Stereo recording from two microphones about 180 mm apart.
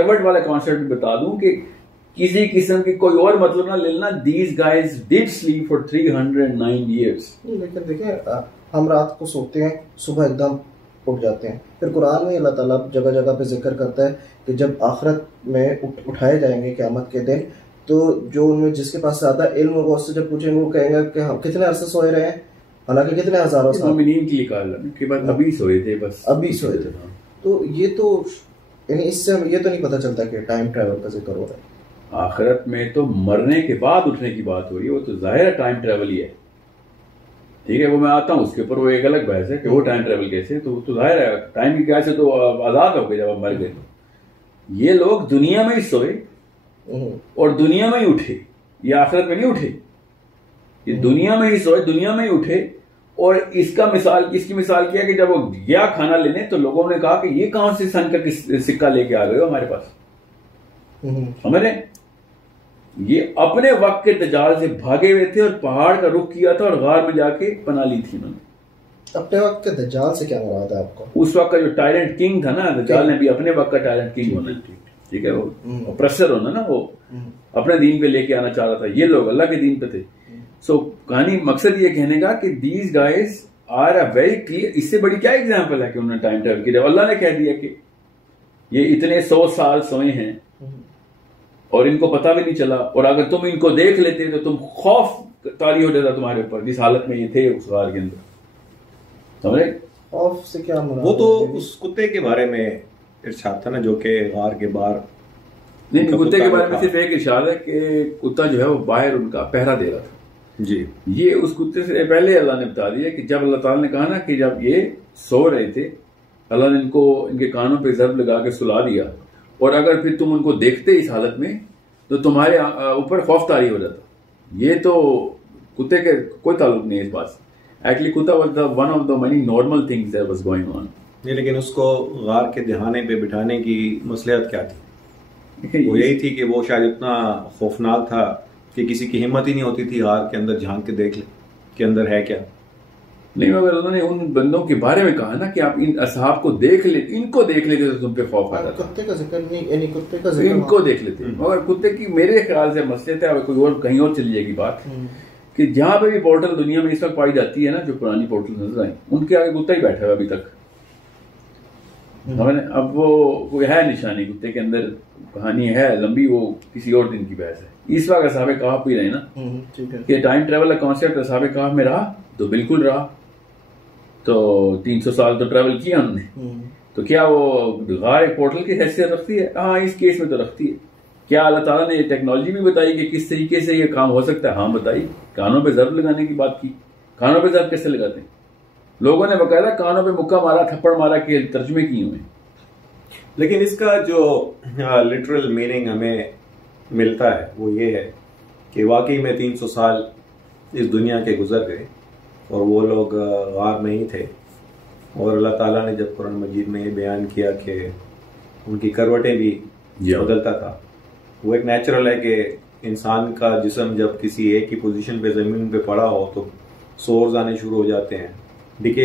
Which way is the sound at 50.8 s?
15° left (ahead or behind).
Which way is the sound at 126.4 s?
15° left (ahead or behind).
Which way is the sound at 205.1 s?
15° left (ahead or behind).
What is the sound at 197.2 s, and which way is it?
Speech, 10° left (ahead or behind).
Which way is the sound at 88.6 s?
15° left (ahead or behind).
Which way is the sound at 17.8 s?
20° right (ahead or behind).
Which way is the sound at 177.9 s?
15° left (ahead or behind).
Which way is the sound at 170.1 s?
15° left (ahead or behind).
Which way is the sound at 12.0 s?
20° right (ahead or behind).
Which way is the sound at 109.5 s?
15° left (ahead or behind).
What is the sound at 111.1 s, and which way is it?
A man's voice, 15° left (ahead or behind).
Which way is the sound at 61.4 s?
15° left (ahead or behind).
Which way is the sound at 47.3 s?
15° left (ahead or behind).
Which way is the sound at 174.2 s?
15° left (ahead or behind).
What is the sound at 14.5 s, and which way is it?
Speech, 20° right (ahead or behind).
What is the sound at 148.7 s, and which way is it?
Speech, 25° right (ahead or behind).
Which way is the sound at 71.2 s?
15° left (ahead or behind).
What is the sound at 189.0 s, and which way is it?
A man's voice, 15° left (ahead or behind).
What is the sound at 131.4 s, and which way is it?
Speech, centre (ahead or behind).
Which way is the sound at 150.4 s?
15° left (ahead or behind).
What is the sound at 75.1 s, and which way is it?
A man's voice, 15° left (ahead or behind).